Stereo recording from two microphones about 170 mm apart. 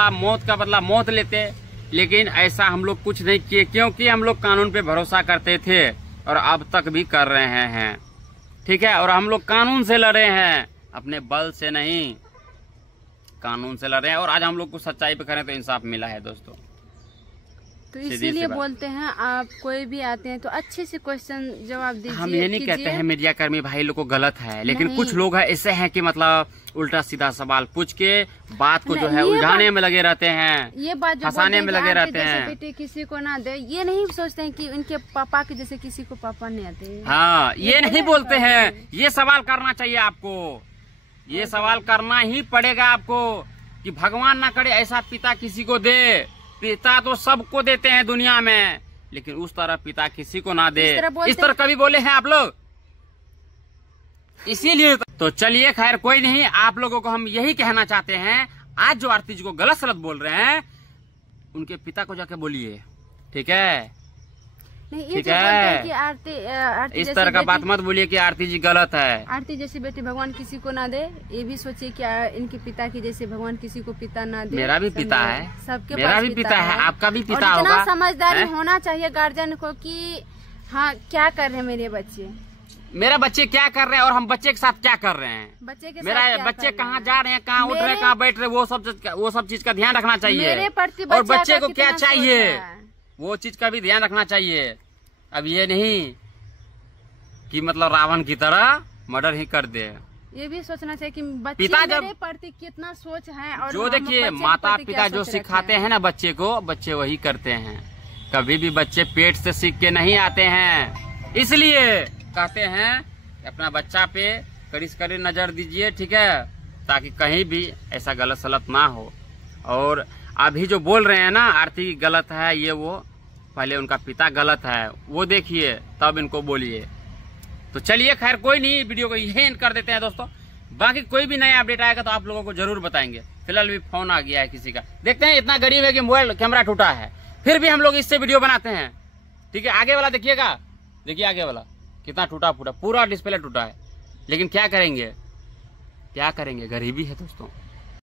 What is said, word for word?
मौत का बदला मौत लेते, लेकिन ऐसा हम लोग कुछ नहीं किए क्योंकि हम लोग कानून पे भरोसा करते थे और अब तक भी कर रहे हैं। ठीक है, और हम लोग कानून से लड़े हैं, अपने बल से नहीं, कानून से लड़ रहे हैं। और आज हम लोग को सच्चाई पे खड़े तो इंसाफ मिला है दोस्तों। तो इसीलिए बोलते हैं आप कोई भी आते हैं तो अच्छे से क्वेश्चन जवाब दीजिए। हम ये नहीं कहते हैं मीडिया कर्मी भाई लोग को गलत है, लेकिन कुछ लोग हैं ऐसे हैं कि मतलब उल्टा सीधा सवाल पूछ के बात को जो है उलझाने में लगे रहते हैं, ये बात फंसाने में लगे रहते हैं। बेटे किसी को ना दे, ये नहीं सोचते हैं कि इनके पापा के जैसे किसी को पापा नहीं आते। हाँ, ये नहीं बोलते हैं। ये सवाल करना चाहिए आपको, ये सवाल करना ही पड़ेगा आपको कि भगवान ना करे ऐसा पिता किसी को दे। पिता तो सबको देते हैं दुनिया में, लेकिन उस तरह पिता किसी को ना दे। इस तरह, इस तरह कभी बोले हैं आप लोग? इसीलिए तो चलिए खैर कोई नहीं, आप लोगों को हम यही कहना चाहते हैं, आज जो आरती जी को गलत सलत बोल रहे हैं उनके पिता को जाके बोलिए। ठीक है, ठीक है, कि आरती, आरती इस तरह का बात मत बोलिए कि आरती जी गलत है। आरती जैसी बेटी भगवान किसी को ना दे, ये भी सोचिए कि इनके पिता की जैसे भगवान किसी को पिता ना दे। मेरा भी पिता है, सबके मेरा भी पिता है, आपका भी पिता होगा। इतना समझदारी होना चाहिए गार्जियन को कि हाँ क्या कर रहे हैं मेरे बच्चे, मेरा बच्चे क्या कर रहे हैं और हम बच्चे के साथ क्या कर रहे हैं। बच्चे के मेरा बच्चे कहाँ जा रहे हैं, कहाँ उठ रहे हैं, कहाँ बैठ रहे, वो सब वो सब चीज का ध्यान रखना चाहिए। और बच्चे को क्या चाहिए वो चीज का भी ध्यान रखना चाहिए। अब ये नहीं कि मतलब रावण की तरह मर्डर ही कर दे, ये भी सोचना चाहिए कि बच्चे पिता मेरे प्रति कितना सोच है। और जो देखिए माता पिता जो सिखाते हैं ना बच्चे को, बच्चे वही करते हैं। कभी भी बच्चे पेट से सीख के नहीं आते हैं, इसलिए कहते हैं अपना बच्चा पे करीब करीब नजर दीजिए। ठीक है, ताकि कहीं भी ऐसा गलत सलत ना हो। और अभी जो बोल रहे हैं ना आरती गलत है ये वो, पहले उनका पिता गलत है वो देखिए तब इनको बोलिए। तो चलिए खैर कोई नहीं, वीडियो को यही एंड कर देते हैं दोस्तों। बाकी कोई भी नया अपडेट आएगा तो आप लोगों को जरूर बताएंगे। फिलहाल भी फोन आ गया है किसी का, देखते हैं। इतना गरीब है कि मोबाइल कैमरा टूटा है, फिर भी हम लोग इससे वीडियो बनाते हैं। ठीक है, आगे वाला देखिएगा, देखिए आगे वाला कितना टूटा फूटा, पूरा डिस्प्ले टूटा है। लेकिन क्या करेंगे, क्या करेंगे, गरीबी है दोस्तों।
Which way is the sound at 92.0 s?
20° left (ahead or behind).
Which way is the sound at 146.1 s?
20° left (ahead or behind).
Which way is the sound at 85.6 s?
10° right (ahead or behind).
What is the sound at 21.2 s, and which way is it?
Speech, centre (ahead or behind).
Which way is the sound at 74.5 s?
15° left (ahead or behind).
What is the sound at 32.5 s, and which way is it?
Speech, centre (ahead or behind).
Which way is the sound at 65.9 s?
10° right (ahead or behind).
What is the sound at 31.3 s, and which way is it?
Speech, 10° left (ahead or behind).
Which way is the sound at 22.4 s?
15° left (ahead or behind).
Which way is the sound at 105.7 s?
15° left (ahead or behind).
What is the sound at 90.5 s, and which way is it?
Speech, centre (ahead or behind).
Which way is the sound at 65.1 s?
15° left (ahead or behind).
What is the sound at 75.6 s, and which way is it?
A woman's voice, 10° right (ahead or behind).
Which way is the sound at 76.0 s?
15° left (ahead or behind).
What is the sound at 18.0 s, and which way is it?
Speech, 15° left (ahead or behind).